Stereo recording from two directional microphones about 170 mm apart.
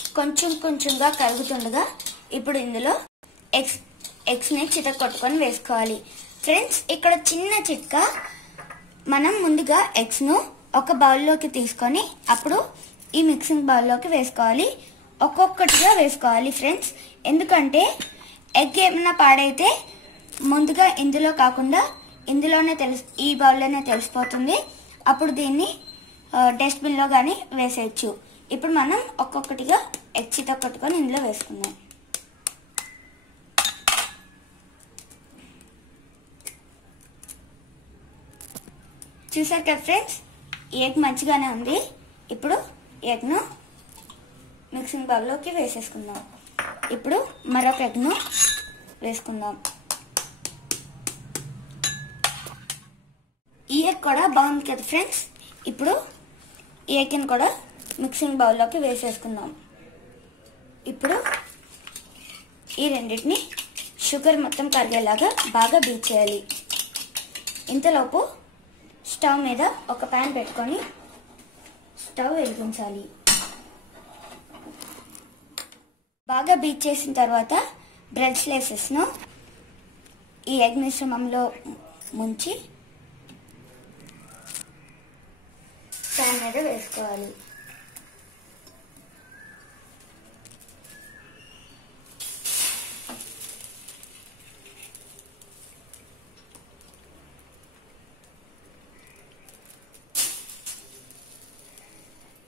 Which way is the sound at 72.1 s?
55° left (ahead or behind).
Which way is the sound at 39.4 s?
40° left (ahead or behind).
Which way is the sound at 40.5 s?
35° left (ahead or behind).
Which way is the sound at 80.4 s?
35° left (ahead or behind).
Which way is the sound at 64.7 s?
35° left (ahead or behind).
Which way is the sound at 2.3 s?
35° left (ahead or behind).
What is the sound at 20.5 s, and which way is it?
A woman's voice, 45° left (ahead or behind).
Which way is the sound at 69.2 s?
35° left (ahead or behind).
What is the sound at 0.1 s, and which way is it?
Speech, 35° left (ahead or behind).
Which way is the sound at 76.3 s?
40° left (ahead or behind).